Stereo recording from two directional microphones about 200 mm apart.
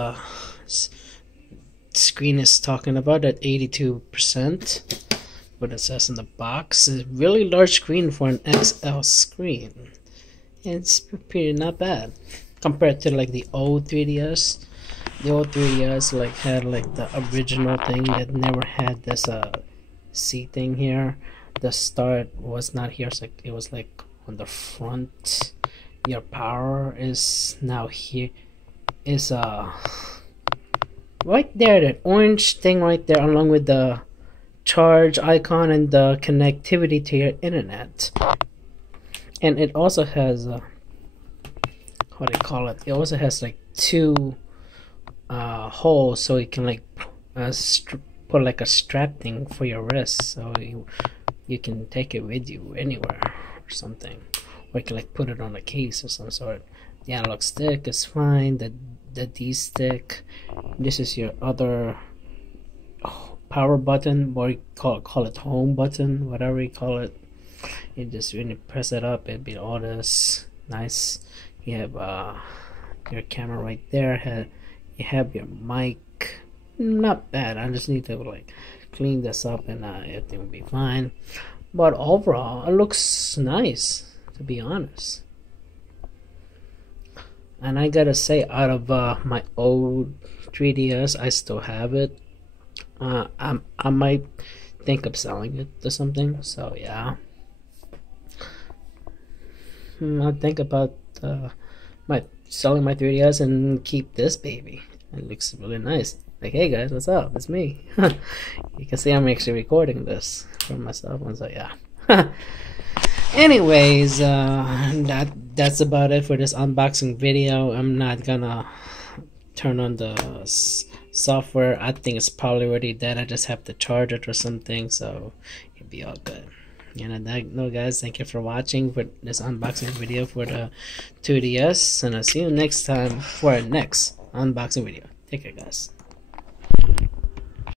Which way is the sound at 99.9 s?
20° right (ahead or behind).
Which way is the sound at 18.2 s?
15° right (ahead or behind).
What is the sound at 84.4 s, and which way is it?
Speech, 15° right (ahead or behind).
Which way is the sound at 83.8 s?
Centre (ahead or behind).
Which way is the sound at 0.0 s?
5° left (ahead or behind).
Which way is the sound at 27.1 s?
Centre (ahead or behind).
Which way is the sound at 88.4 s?
15° right (ahead or behind).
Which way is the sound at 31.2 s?
15° right (ahead or behind).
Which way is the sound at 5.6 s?
Centre (ahead or behind).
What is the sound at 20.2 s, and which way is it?
Speech, 15° right (ahead or behind).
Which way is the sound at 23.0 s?
15° right (ahead or behind).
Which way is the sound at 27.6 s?
15° right (ahead or behind).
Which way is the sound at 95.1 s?
Centre (ahead or behind).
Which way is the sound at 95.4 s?
15° right (ahead or behind).